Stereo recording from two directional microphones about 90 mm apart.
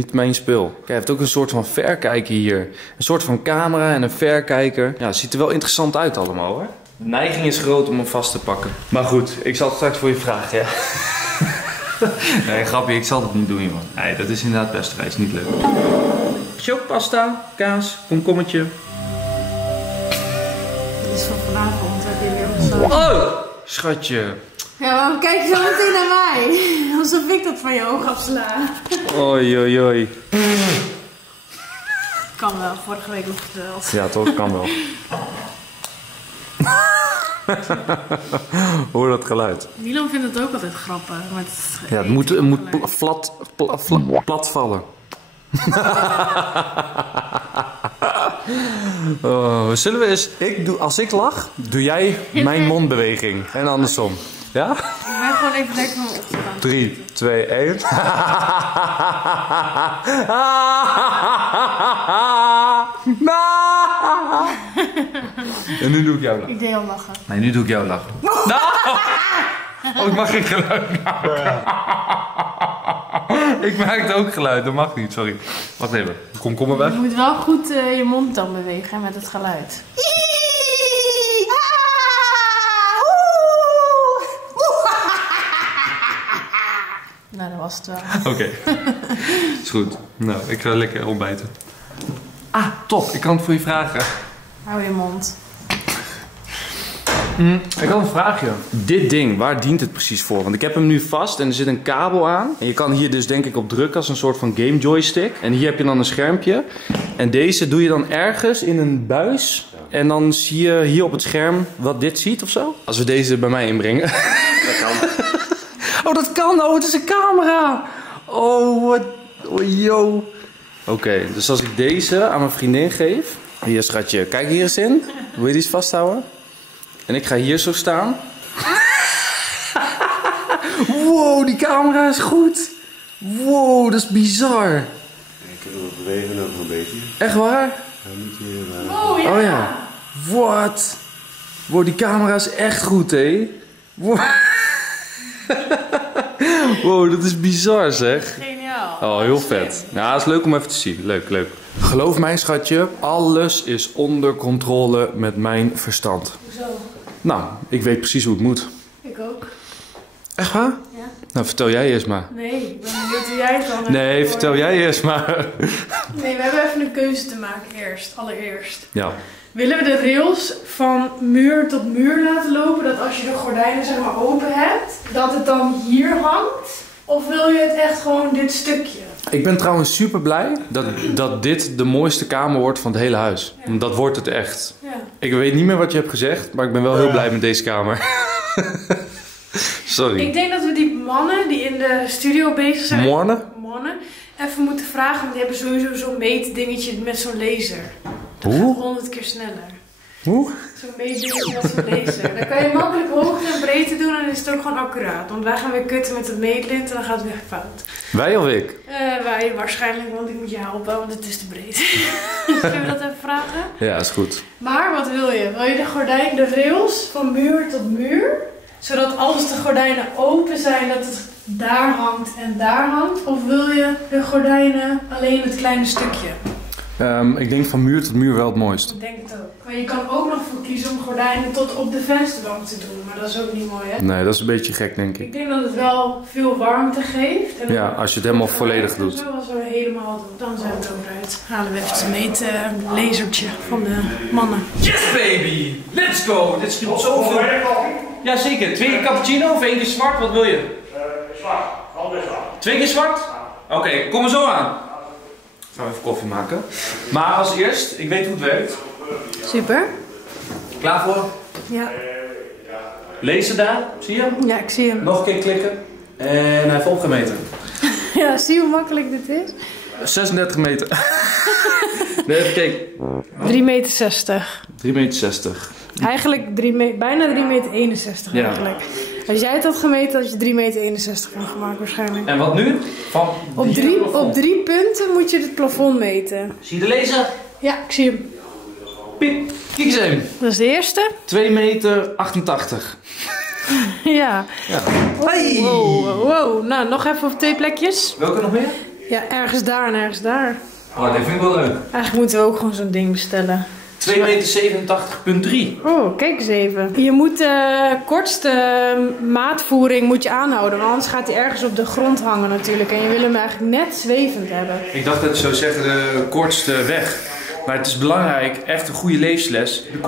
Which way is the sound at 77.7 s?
35° right (ahead or behind).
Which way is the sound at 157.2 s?
15° right (ahead or behind).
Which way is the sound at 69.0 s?
40° right (ahead or behind).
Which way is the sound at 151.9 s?
25° right (ahead or behind).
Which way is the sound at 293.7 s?
20° left (ahead or behind).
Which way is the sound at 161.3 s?
5° right (ahead or behind).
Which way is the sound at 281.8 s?
20° right (ahead or behind).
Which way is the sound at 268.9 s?
45° right (ahead or behind).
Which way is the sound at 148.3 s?
Centre (ahead or behind).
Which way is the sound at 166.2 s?
Centre (ahead or behind).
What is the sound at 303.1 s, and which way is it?
Speech, 10° left (ahead or behind).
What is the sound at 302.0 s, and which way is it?
Speech, centre (ahead or behind).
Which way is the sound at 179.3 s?
35° right (ahead or behind).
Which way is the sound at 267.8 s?
10° right (ahead or behind).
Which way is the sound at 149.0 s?
10° left (ahead or behind).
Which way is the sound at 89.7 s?
5° left (ahead or behind).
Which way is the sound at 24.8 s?
35° right (ahead or behind).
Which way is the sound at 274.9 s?
Centre (ahead or behind).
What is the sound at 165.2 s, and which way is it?
Speech, 20° right (ahead or behind).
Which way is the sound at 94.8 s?
35° right (ahead or behind).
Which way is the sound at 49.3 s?
15° right (ahead or behind).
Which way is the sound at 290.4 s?
10° left (ahead or behind).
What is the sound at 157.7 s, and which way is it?
Speech, 25° right (ahead or behind).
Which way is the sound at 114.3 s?
5° right (ahead or behind).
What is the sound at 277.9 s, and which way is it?
Speech, 25° right (ahead or behind).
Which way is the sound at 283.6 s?
30° right (ahead or behind).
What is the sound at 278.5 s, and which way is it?
A woman's voice, 40° right (ahead or behind).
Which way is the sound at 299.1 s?
35° right (ahead or behind).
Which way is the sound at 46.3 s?
10° right (ahead or behind).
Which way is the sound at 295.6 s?
10° right (ahead or behind).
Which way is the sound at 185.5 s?
15° right (ahead or behind).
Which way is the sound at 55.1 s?
25° left (ahead or behind).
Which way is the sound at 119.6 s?
30° left (ahead or behind).